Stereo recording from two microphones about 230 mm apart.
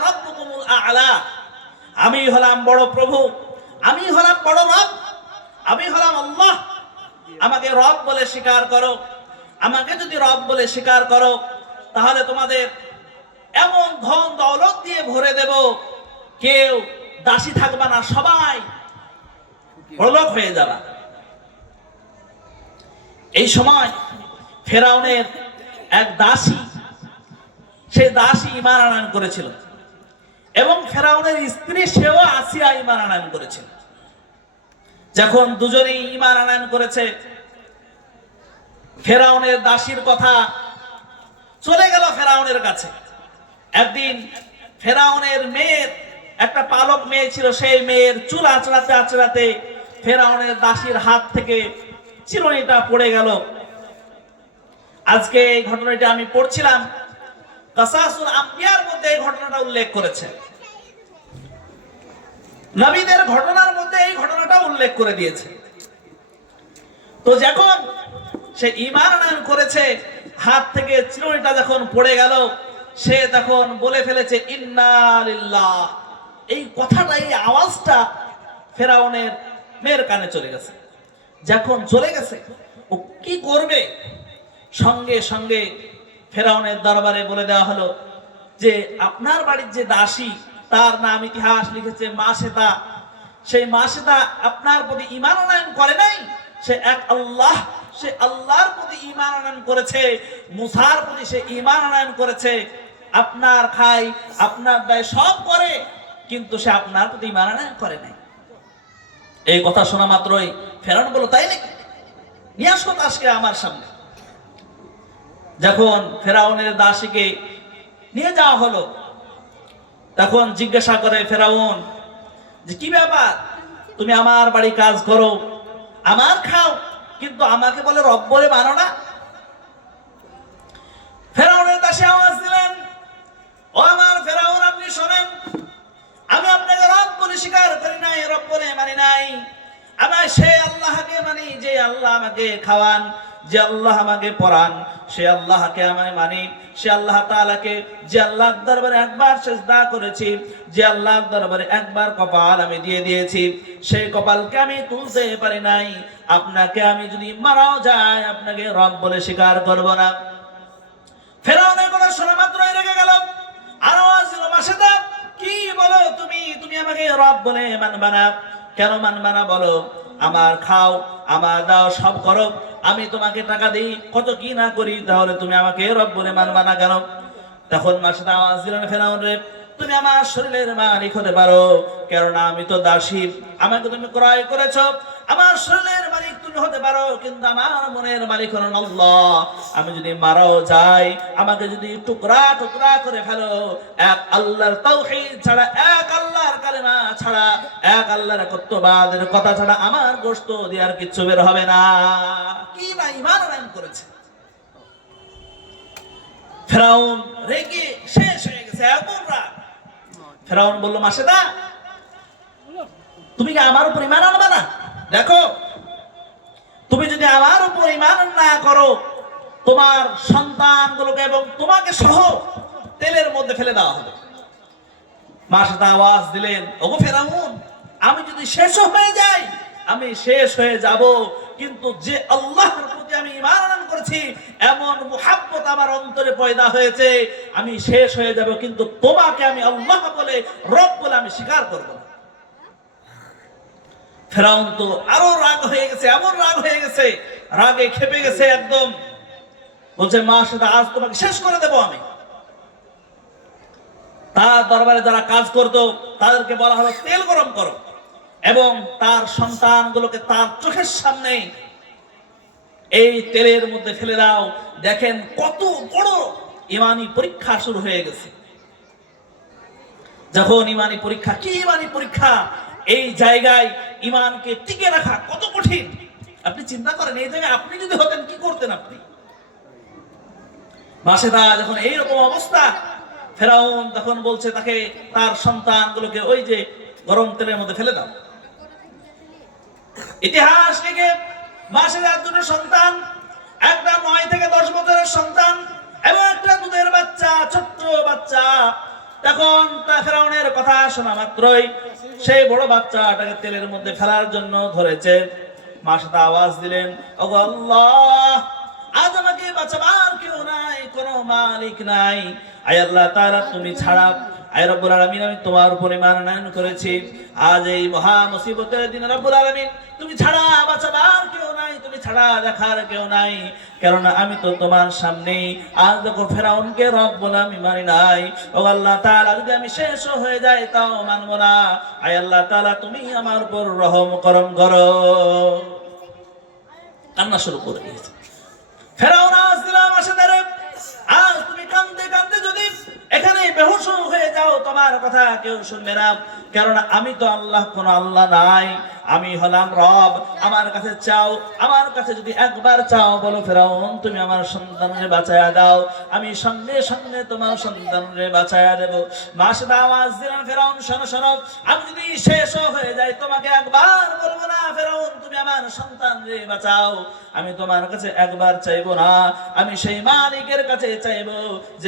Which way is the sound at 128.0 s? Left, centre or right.
Right.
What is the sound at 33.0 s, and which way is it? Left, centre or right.
A man's voice, left.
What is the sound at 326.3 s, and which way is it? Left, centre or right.
A man's voice, right.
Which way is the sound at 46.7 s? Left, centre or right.
Left.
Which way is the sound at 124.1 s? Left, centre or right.
Right.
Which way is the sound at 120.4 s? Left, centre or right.
Left.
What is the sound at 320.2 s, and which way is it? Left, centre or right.
Music, left.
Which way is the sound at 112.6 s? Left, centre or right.
Left.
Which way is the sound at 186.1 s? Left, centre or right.
Left.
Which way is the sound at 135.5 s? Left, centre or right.
Centre.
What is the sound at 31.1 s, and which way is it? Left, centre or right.
A man's voice, left.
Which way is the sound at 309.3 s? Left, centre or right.
Left.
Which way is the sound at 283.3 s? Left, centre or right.
Right.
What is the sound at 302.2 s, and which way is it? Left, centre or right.
A man's voice, right.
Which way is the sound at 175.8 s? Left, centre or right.
Right.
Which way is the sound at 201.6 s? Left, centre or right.
Right.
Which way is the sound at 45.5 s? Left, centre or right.
Left.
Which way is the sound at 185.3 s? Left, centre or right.
Left.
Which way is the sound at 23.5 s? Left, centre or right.
Right.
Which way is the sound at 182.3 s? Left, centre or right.
Left.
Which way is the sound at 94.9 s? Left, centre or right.
Left.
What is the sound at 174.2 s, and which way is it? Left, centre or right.
Speech, left.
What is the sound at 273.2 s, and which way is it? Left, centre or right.
A man's voice, right.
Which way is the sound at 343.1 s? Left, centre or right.
Left.